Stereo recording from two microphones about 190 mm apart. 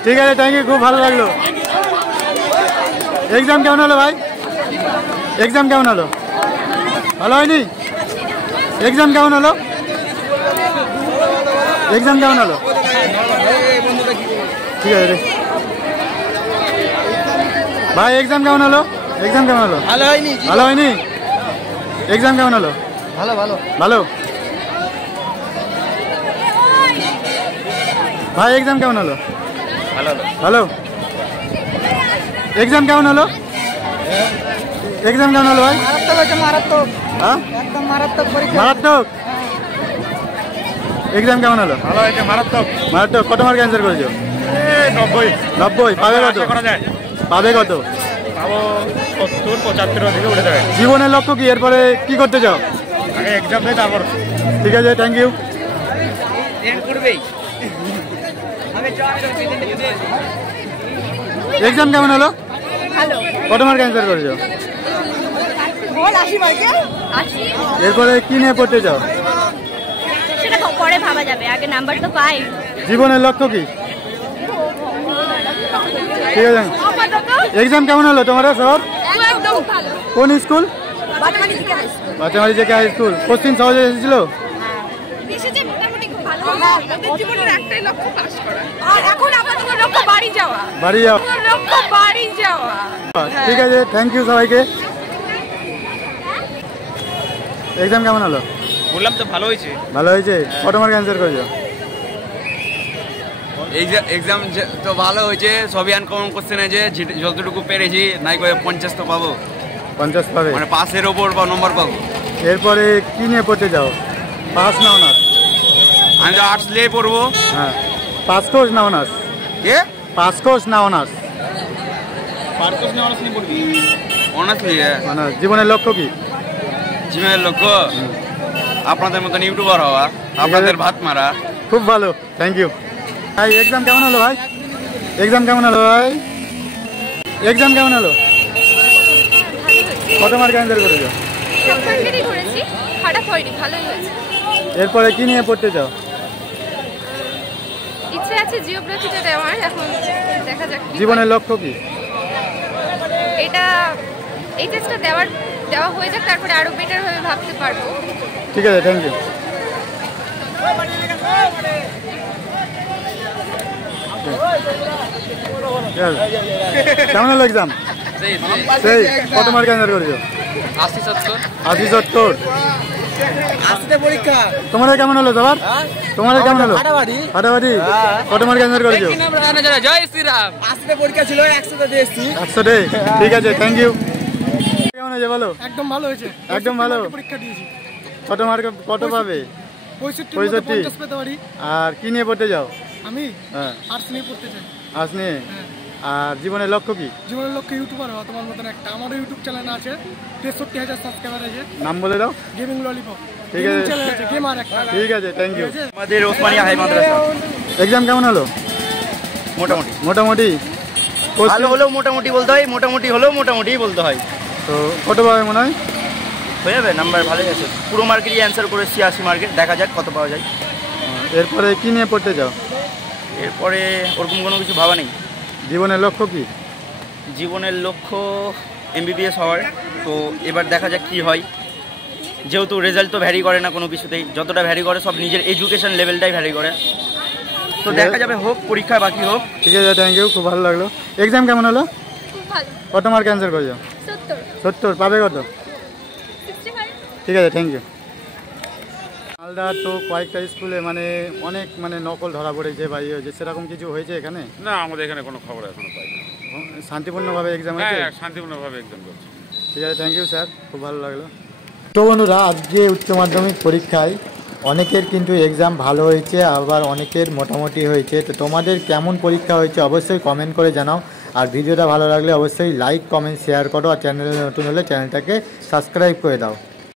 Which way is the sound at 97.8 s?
20° left (ahead or behind).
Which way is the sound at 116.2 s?
10° right (ahead or behind).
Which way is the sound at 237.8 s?
5° right (ahead or behind).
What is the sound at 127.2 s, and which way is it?
Speech, 5° right (ahead or behind).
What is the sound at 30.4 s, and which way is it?
Speech, 10° left (ahead or behind).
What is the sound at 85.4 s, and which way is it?
Chatter, 35° right (ahead or behind).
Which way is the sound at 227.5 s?
5° right (ahead or behind).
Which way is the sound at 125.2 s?
5° left (ahead or behind).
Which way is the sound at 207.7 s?
10° left (ahead or behind).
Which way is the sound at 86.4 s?
20° left (ahead or behind).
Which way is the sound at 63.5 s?
5° left (ahead or behind).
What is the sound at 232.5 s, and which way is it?
A man's voice, centre (ahead or behind).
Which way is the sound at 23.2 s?
Centre (ahead or behind).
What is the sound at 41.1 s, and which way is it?
Speech, 5° left (ahead or behind).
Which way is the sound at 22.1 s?
Centre (ahead or behind).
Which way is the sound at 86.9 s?
40° left (ahead or behind).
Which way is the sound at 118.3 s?
10° left (ahead or behind).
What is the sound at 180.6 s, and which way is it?
A man's voice, 55° right (ahead or behind).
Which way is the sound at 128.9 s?
10° right (ahead or behind).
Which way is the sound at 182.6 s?
Centre (ahead or behind).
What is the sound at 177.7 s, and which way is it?
Speech, 15° right (ahead or behind).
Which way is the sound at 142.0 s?
10° right (ahead or behind).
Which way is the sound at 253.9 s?
5° right (ahead or behind).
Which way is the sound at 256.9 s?
Centre (ahead or behind).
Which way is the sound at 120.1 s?
5° left (ahead or behind).